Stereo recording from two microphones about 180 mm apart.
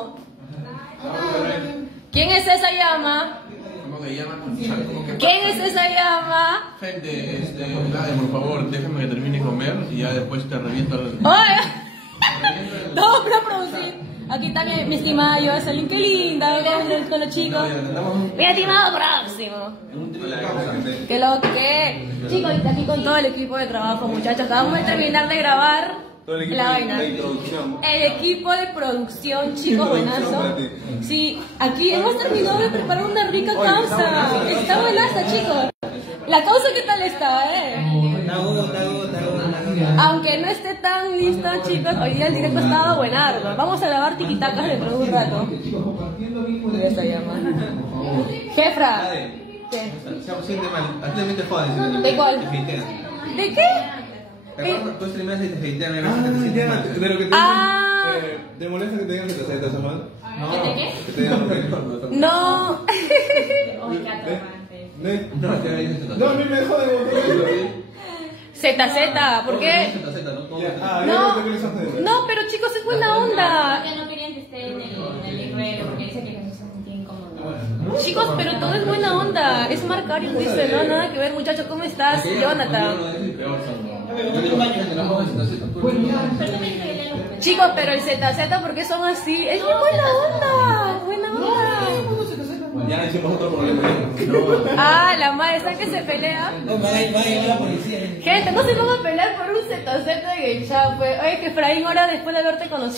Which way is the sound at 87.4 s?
10° right (ahead or behind).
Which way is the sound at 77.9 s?
10° right (ahead or behind).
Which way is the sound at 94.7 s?
10° left (ahead or behind).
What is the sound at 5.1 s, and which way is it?
A woman's voice, 30° right (ahead or behind).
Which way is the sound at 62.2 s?
15° right (ahead or behind).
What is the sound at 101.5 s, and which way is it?
A woman's voice, 10° right (ahead or behind).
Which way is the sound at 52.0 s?
35° right (ahead or behind).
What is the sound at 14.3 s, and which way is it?
A woman's voice, 25° right (ahead or behind).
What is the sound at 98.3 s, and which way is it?
A woman's voice, 10° right (ahead or behind).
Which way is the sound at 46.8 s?
20° right (ahead or behind).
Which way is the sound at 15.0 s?
25° right (ahead or behind).